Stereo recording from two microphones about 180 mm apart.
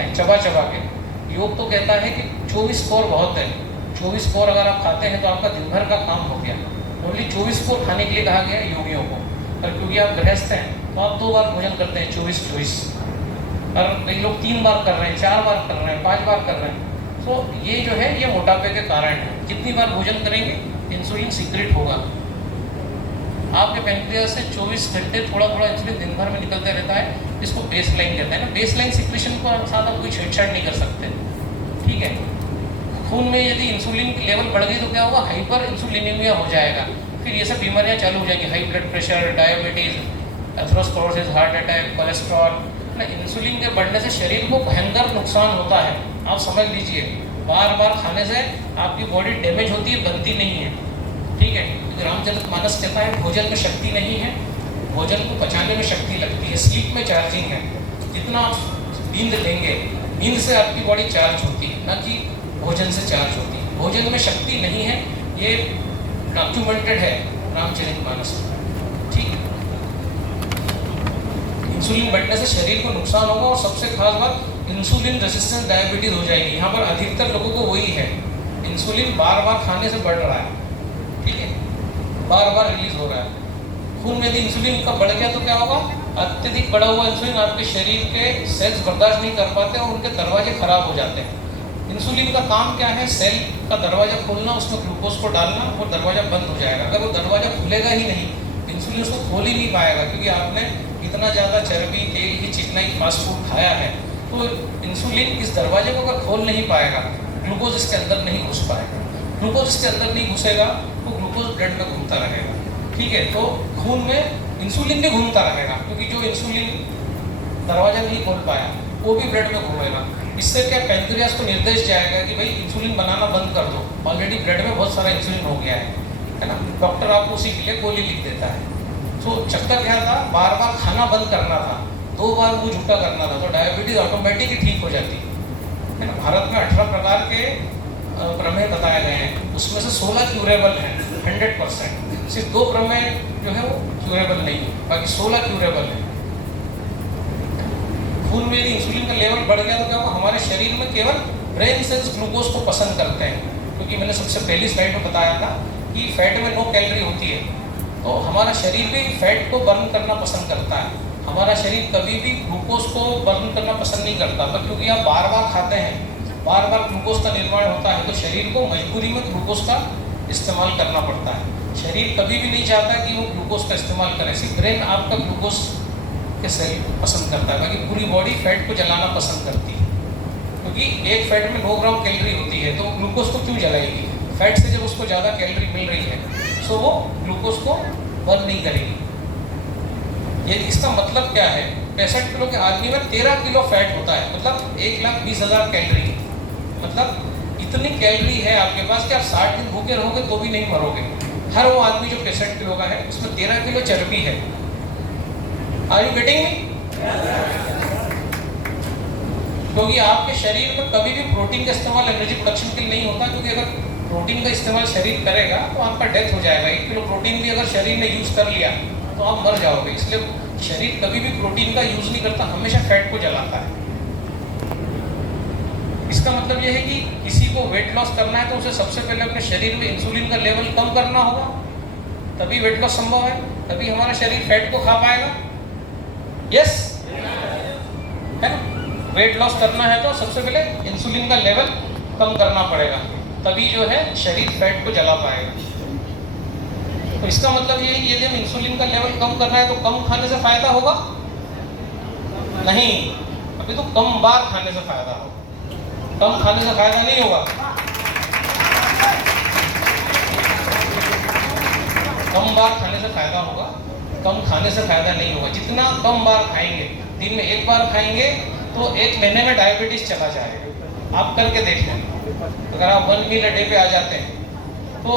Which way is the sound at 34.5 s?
55° right (ahead or behind).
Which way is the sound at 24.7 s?
55° right (ahead or behind).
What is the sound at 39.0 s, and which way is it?
Speech, 55° right (ahead or behind).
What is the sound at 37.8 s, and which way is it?
Speech, 55° right (ahead or behind).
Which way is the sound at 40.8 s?
55° right (ahead or behind).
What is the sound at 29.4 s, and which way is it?
Speech, 50° right (ahead or behind).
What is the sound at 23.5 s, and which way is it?
Speech, 55° right (ahead or behind).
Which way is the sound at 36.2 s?
50° right (ahead or behind).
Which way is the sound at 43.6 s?
55° right (ahead or behind).